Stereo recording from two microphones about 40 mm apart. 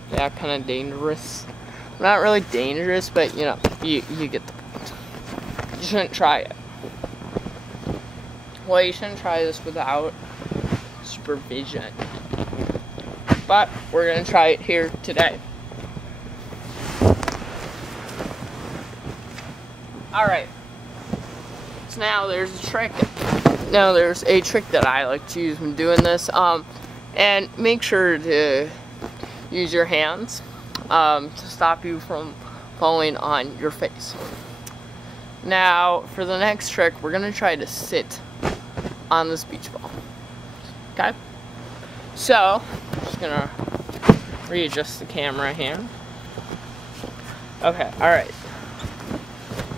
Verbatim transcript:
yeah, kind of dangerous. Not really dangerous, but you know, you, you get the point. You shouldn't try it. Well, you shouldn't try this without supervision. But we're going to try it here today. Alright. So now there's a trick. Now there's a trick that I like to use when doing this. Um, and make sure to use your hands um, to stop you from falling on your face. Now, for the next trick, we're going to try to sit on this beach ball. Okay? So, I'm just going to readjust the camera here. Okay, alright.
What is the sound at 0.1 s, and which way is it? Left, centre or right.
Speech, centre.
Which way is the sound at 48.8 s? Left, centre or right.
Centre.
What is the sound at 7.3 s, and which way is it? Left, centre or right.
Vehicle, centre.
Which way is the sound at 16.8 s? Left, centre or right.
Centre.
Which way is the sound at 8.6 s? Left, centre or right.
Centre.